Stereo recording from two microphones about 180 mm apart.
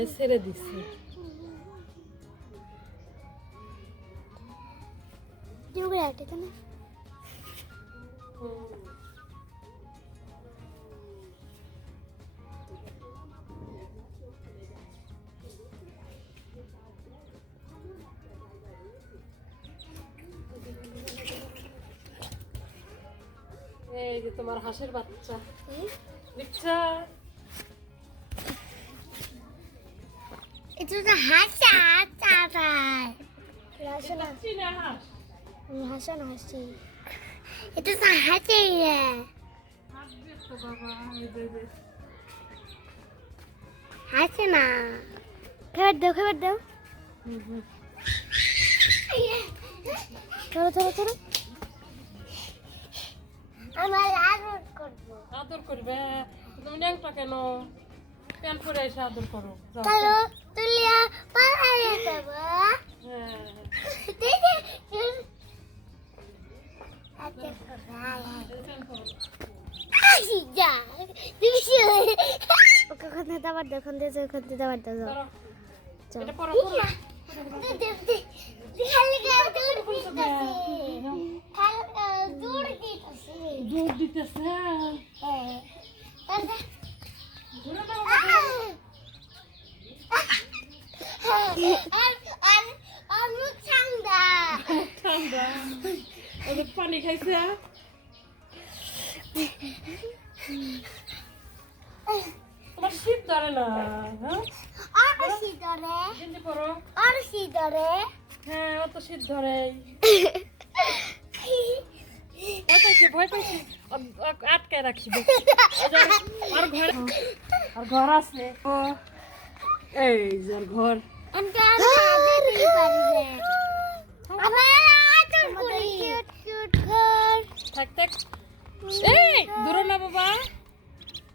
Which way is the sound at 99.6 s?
Centre (ahead or behind).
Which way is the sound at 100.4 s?
Centre (ahead or behind).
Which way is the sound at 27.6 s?
15° right (ahead or behind).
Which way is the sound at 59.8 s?
10° right (ahead or behind).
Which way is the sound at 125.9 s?
15° right (ahead or behind).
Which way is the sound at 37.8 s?
55° right (ahead or behind).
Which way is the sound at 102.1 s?
15° right (ahead or behind).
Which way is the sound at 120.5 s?
40° left (ahead or behind).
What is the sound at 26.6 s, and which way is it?
A woman's voice, 5° left (ahead or behind).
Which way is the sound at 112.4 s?
40° right (ahead or behind).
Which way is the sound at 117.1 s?
70° left (ahead or behind).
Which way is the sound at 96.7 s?
45° right (ahead or behind).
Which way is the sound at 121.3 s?
30° right (ahead or behind).